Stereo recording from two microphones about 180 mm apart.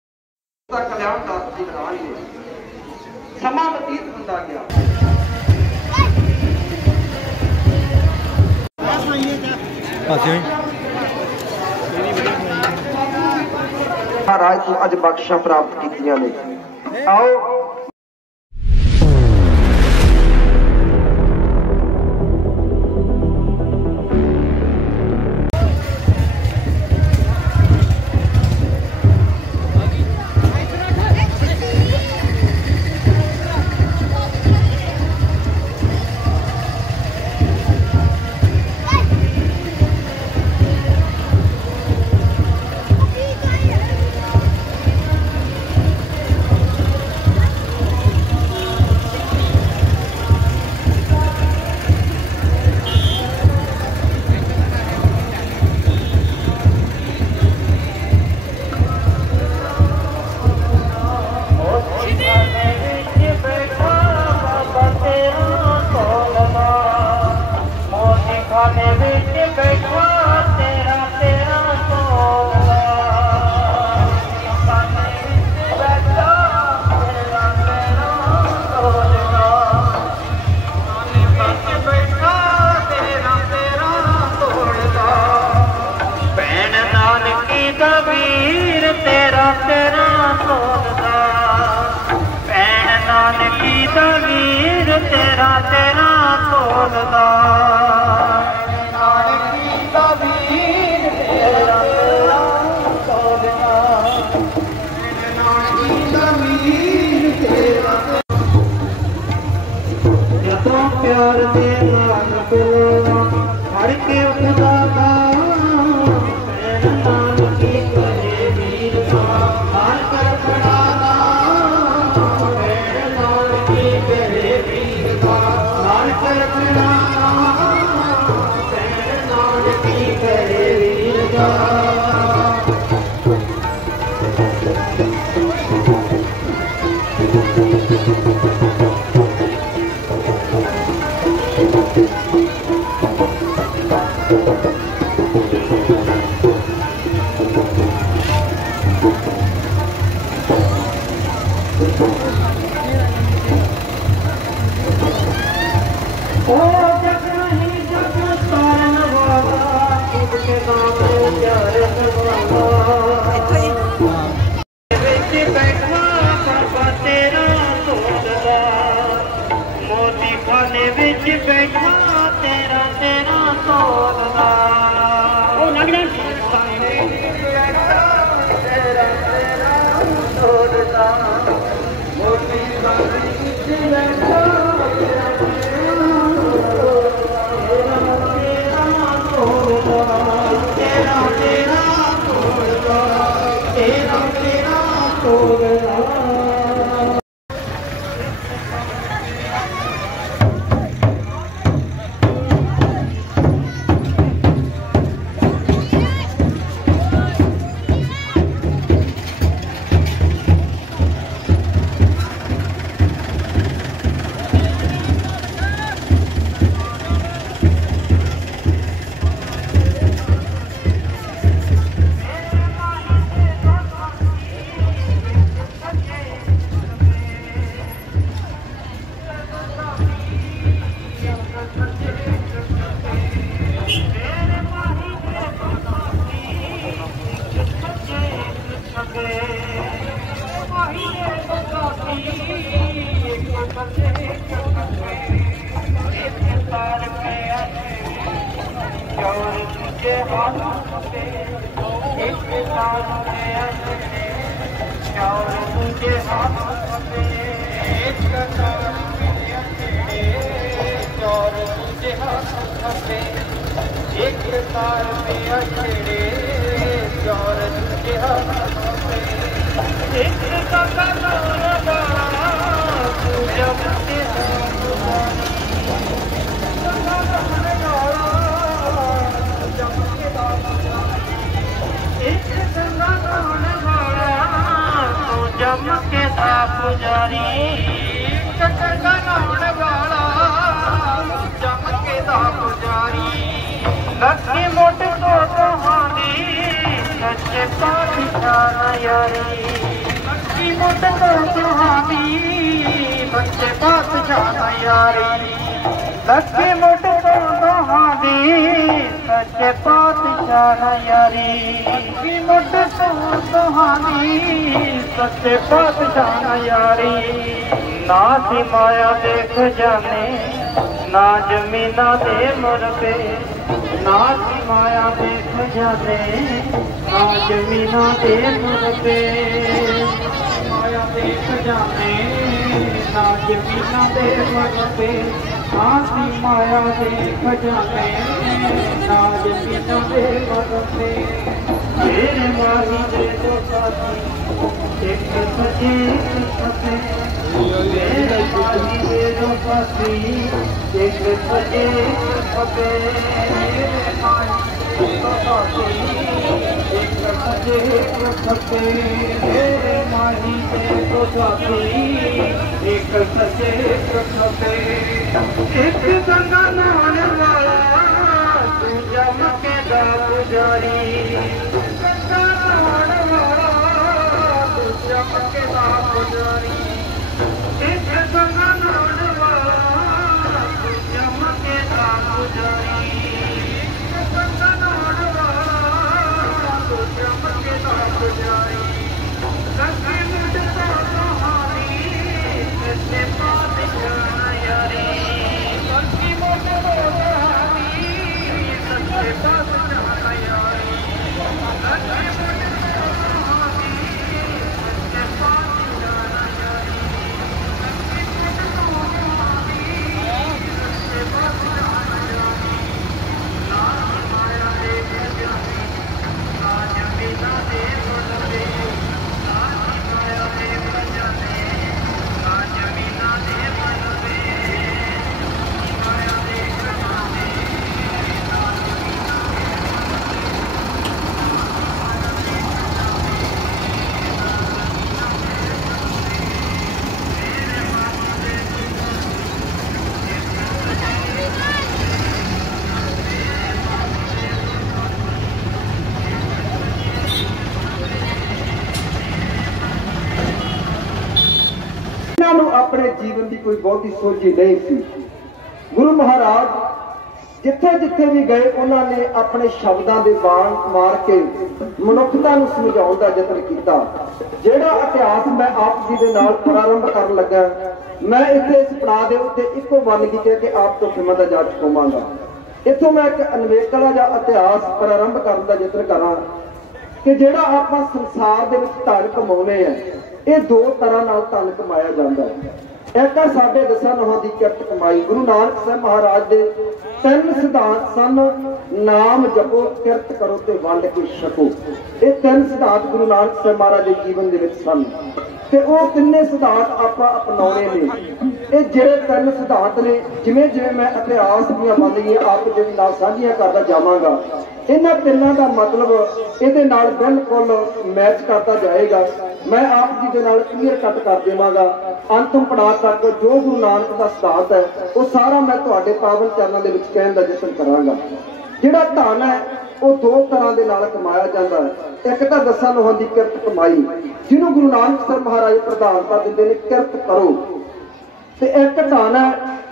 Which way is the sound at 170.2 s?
40° right (ahead or behind).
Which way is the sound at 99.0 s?
20° left (ahead or behind).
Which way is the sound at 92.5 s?
10° left (ahead or behind).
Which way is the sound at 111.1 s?
35° right (ahead or behind).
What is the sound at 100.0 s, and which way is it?
Music, 25° left (ahead or behind).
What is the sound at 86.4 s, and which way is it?
Music, 5° left (ahead or behind).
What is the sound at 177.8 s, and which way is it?
Music, 55° right (ahead or behind).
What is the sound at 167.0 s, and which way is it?
Music, 45° right (ahead or behind).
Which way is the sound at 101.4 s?
30° left (ahead or behind).